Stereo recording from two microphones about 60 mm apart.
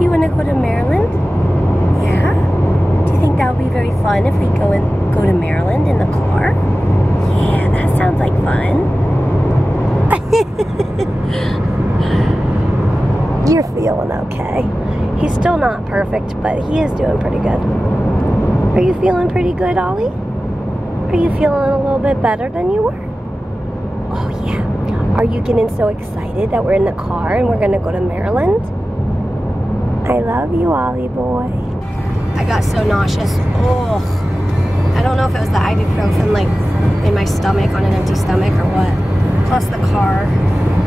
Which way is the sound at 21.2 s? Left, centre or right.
Right.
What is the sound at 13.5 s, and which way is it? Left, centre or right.
Speech, right.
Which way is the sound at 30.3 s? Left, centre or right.
Right.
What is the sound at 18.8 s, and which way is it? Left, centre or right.
Speech, centre.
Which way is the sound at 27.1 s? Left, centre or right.
Centre.